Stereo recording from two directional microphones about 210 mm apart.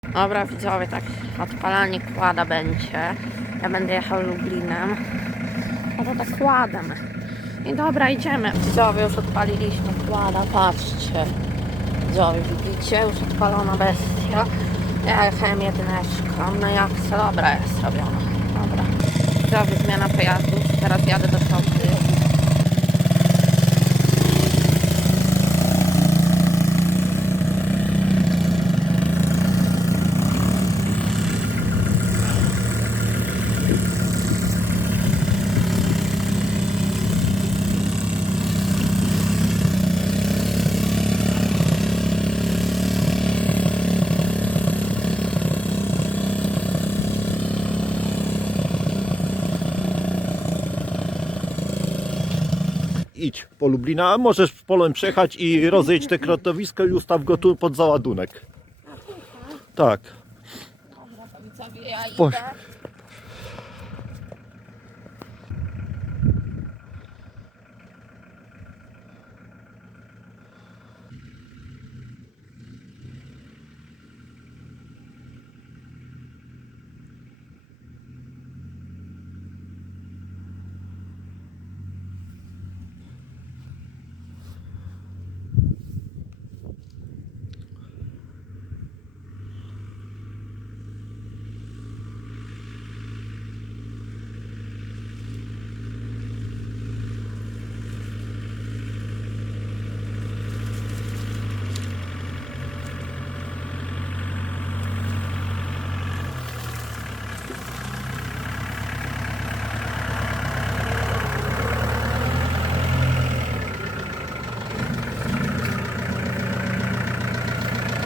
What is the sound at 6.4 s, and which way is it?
Speech, 25° left (ahead or behind).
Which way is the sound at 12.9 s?
20° left (ahead or behind).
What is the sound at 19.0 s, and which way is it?
Vehicle, centre (ahead or behind).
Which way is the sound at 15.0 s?
15° right (ahead or behind).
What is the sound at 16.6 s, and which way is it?
Speech, 10° left (ahead or behind).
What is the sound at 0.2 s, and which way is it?
Speech, centre (ahead or behind).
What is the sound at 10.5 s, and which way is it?
Speech, 20° right (ahead or behind).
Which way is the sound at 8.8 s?
15° left (ahead or behind).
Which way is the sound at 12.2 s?
25° right (ahead or behind).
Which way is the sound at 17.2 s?
Centre (ahead or behind).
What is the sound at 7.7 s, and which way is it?
Speech, 5° right (ahead or behind).